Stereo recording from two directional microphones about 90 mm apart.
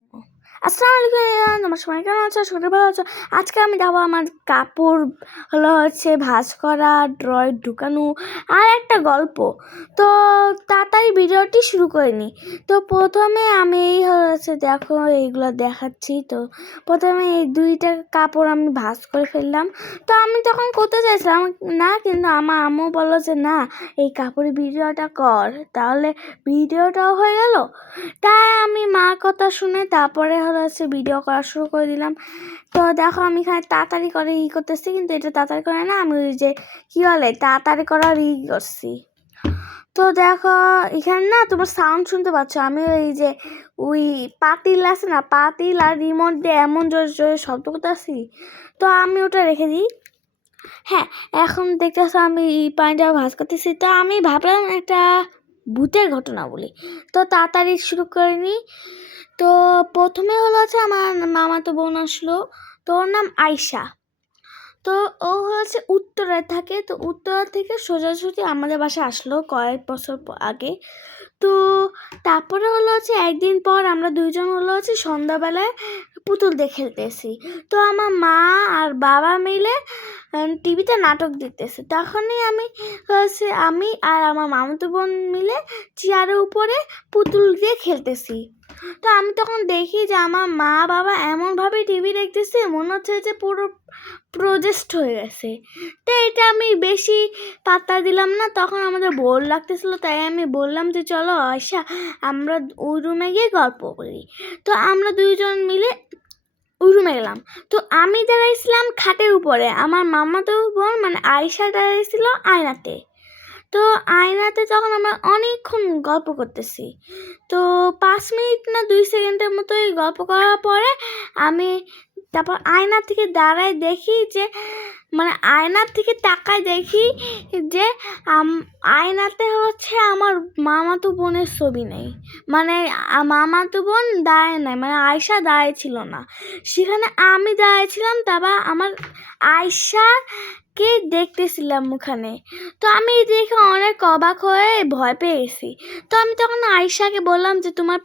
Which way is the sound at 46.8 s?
25° left (ahead or behind).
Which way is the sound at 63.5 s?
35° left (ahead or behind).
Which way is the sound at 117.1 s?
25° left (ahead or behind).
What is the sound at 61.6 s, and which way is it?
Speech, 75° left (ahead or behind).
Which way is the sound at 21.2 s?
30° left (ahead or behind).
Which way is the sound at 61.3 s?
55° left (ahead or behind).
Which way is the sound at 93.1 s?
25° left (ahead or behind).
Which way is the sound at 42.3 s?
35° left (ahead or behind).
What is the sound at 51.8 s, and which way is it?
Speech, 35° left (ahead or behind).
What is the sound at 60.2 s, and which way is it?
Speech, 50° left (ahead or behind).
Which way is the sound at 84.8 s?
30° left (ahead or behind).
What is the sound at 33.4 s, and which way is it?
A woman's voice, 30° left (ahead or behind).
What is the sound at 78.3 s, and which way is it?
Speech, 30° left (ahead or behind).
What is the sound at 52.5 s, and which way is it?
A woman's voice, 55° left (ahead or behind).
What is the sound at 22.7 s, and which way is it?
Child singing, 25° left (ahead or behind).